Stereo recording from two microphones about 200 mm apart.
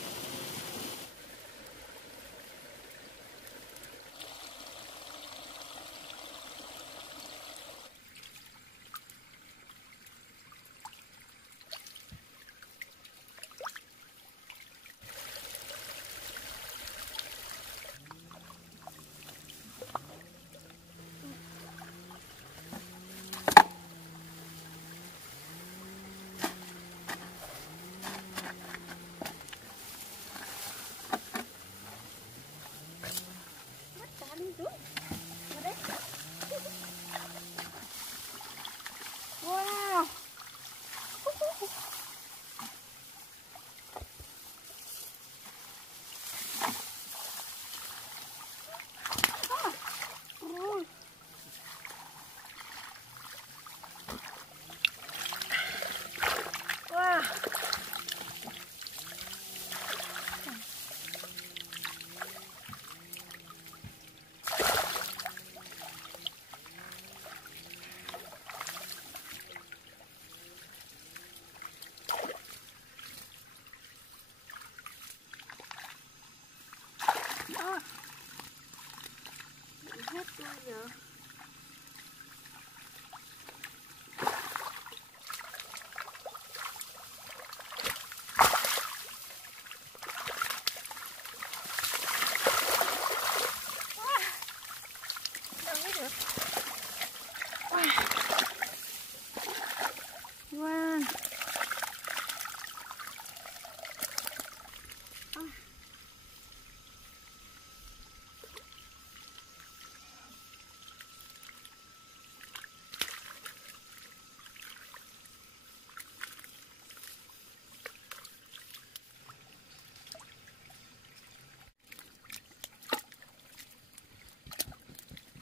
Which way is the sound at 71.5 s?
40° left (ahead or behind).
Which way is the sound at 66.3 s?
5° right (ahead or behind).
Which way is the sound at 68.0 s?
5° right (ahead or behind).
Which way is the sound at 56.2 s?
5° right (ahead or behind).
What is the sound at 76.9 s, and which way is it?
Splash, centre (ahead or behind).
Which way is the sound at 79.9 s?
5° left (ahead or behind).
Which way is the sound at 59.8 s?
Centre (ahead or behind).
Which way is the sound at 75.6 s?
Centre (ahead or behind).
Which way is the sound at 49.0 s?
15° left (ahead or behind).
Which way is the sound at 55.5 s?
5° right (ahead or behind).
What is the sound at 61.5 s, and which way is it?
Trickle, centre (ahead or behind).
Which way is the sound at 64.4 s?
10° left (ahead or behind).